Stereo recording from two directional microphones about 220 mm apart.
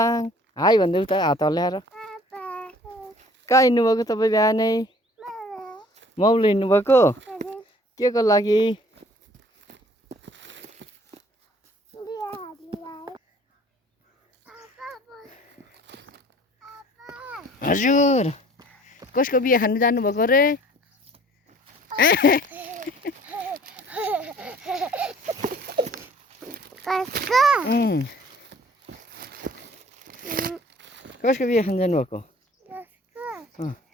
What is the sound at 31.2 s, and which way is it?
Speech, 35° left (ahead or behind).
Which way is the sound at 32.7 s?
5° right (ahead or behind).